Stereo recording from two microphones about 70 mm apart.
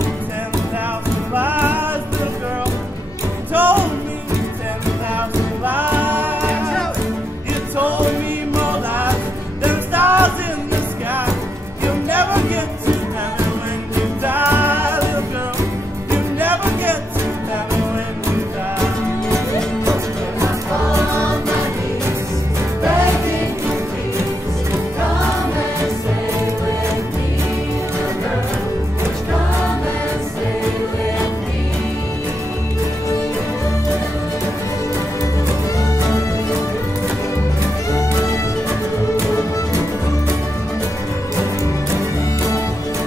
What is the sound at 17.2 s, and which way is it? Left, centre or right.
Music, right.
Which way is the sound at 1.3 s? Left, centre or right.
Right.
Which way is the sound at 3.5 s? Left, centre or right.
Right.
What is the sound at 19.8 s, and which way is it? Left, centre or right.
Music, right.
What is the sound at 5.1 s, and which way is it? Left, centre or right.
Music, right.